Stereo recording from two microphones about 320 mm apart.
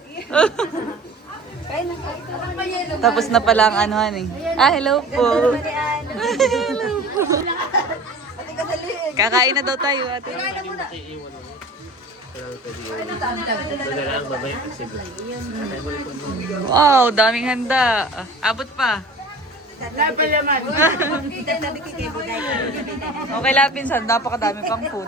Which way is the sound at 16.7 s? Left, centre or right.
Centre.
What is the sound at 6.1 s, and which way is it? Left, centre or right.
Chatter, centre.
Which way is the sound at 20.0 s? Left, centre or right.
Right.